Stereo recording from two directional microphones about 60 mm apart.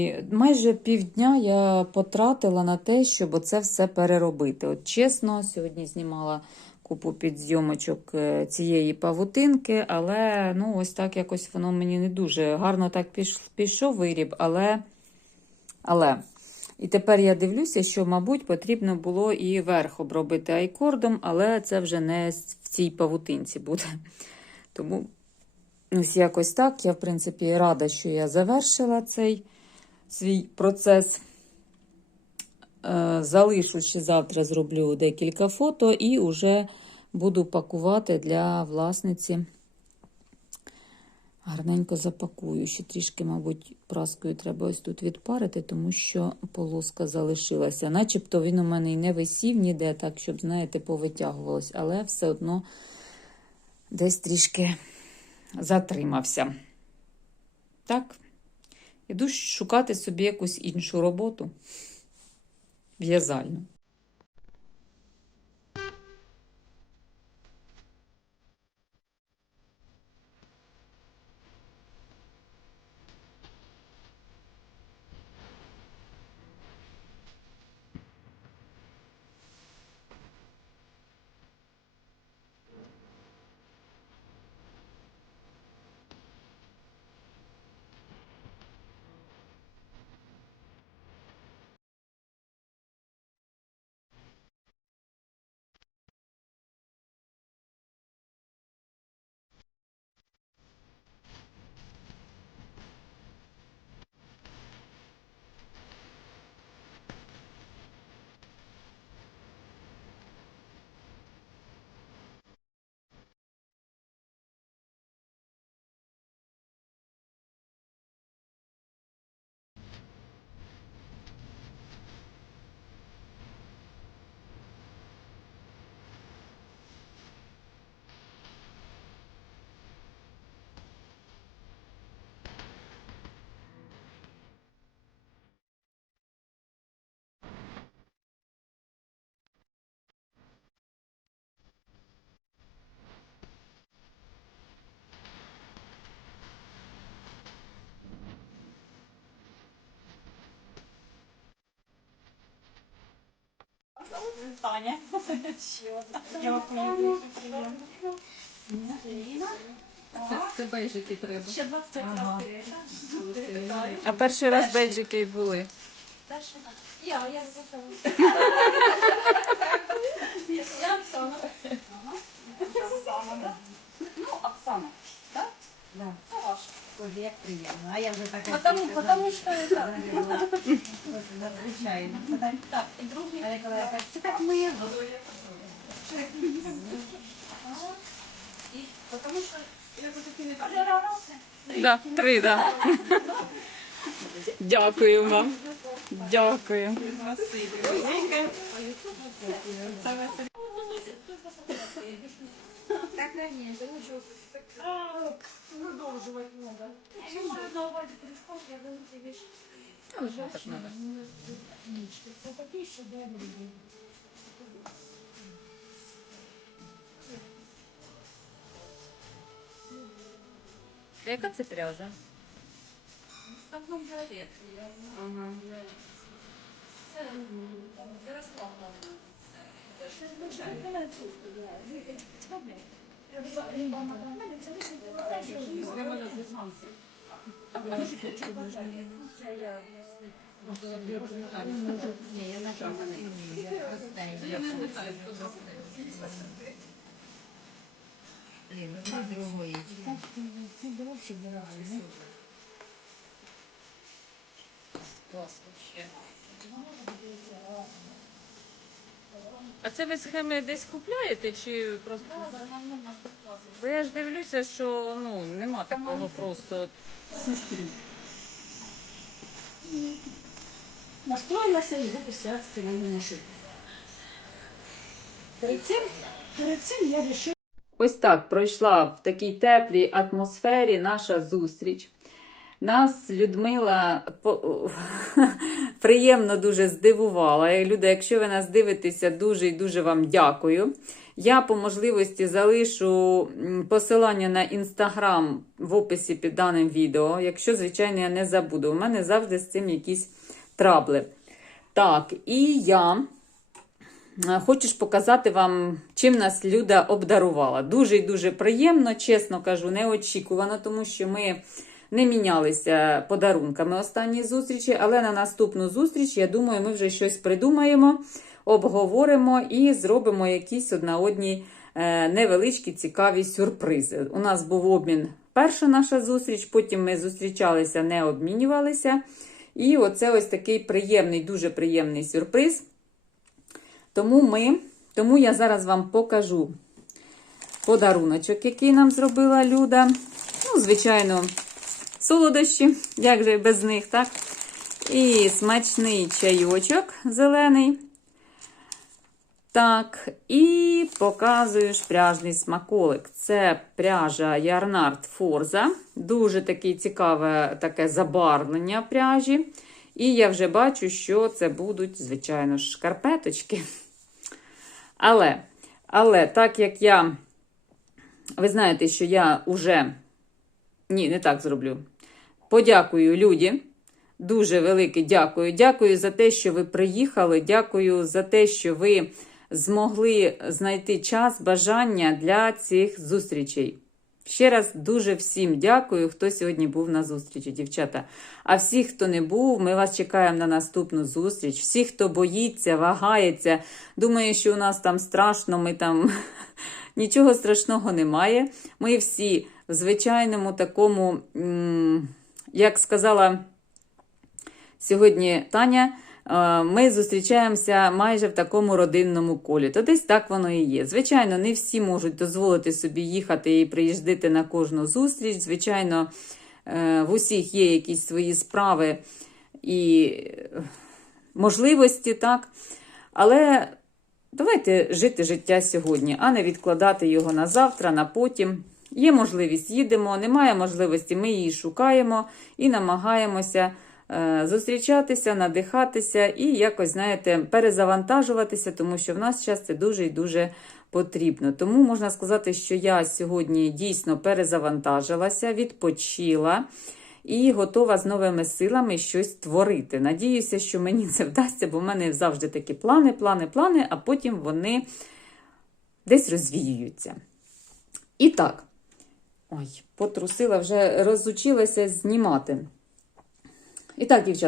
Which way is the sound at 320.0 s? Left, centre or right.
Left.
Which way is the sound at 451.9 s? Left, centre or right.
Centre.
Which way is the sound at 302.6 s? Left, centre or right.
Right.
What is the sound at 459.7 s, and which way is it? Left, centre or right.
A woman's voice, centre.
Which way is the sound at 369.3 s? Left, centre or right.
Centre.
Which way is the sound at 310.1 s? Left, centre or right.
Left.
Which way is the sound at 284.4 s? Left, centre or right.
Left.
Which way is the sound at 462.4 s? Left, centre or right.
Left.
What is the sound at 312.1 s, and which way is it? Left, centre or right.
Speech, left.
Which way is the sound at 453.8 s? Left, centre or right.
Centre.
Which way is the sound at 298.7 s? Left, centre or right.
Left.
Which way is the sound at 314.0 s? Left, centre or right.
Left.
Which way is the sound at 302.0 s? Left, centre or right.
Right.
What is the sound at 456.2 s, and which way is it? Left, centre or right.
A woman's voice, left.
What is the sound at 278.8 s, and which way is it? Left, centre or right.
Speech, centre.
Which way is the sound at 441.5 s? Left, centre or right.
Centre.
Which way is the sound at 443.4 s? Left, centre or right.
Centre.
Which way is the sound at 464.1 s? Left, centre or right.
Left.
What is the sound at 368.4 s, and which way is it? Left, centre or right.
Speech, left.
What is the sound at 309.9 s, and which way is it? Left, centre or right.
Speech, left.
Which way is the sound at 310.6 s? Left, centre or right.
Left.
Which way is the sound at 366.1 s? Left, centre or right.
Left.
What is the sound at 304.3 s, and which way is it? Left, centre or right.
Speech, centre.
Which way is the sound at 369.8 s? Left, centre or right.
Centre.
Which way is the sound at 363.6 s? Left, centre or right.
Centre.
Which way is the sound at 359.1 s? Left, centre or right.
Centre.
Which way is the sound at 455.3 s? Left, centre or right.
Centre.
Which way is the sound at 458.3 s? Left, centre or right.
Left.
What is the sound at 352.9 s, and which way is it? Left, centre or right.
Speech, centre.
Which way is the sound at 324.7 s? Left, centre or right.
Left.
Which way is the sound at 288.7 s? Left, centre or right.
Centre.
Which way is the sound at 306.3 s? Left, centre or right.
Centre.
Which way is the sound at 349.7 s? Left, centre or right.
Left.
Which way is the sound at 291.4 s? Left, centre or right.
Centre.